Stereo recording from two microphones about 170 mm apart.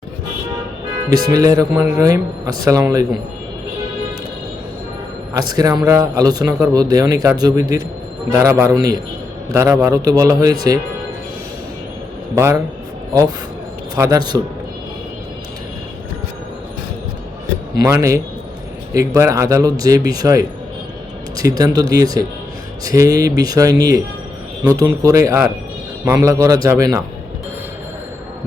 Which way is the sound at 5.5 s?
20° right (ahead or behind).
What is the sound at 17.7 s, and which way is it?
Speech, 15° right (ahead or behind).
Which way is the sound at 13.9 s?
20° right (ahead or behind).